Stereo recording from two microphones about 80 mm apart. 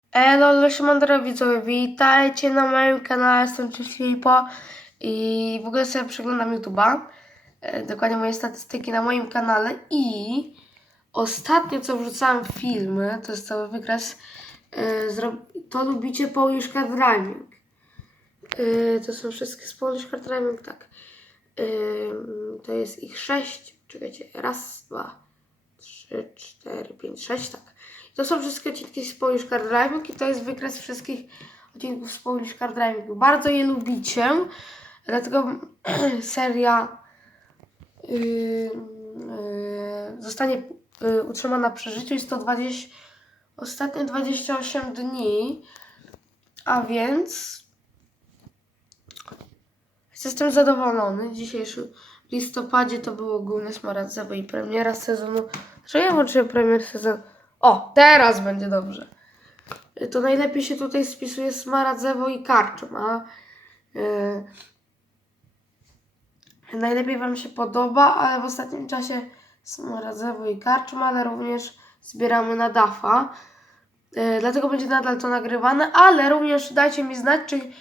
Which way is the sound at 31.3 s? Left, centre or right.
Centre.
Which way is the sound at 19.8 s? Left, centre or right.
Centre.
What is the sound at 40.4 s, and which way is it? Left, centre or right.
Speech, centre.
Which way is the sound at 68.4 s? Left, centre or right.
Left.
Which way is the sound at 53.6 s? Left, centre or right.
Right.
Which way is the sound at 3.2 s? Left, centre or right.
Centre.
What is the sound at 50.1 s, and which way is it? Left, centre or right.
Speech, centre.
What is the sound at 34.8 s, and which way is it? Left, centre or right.
A woman's voice, centre.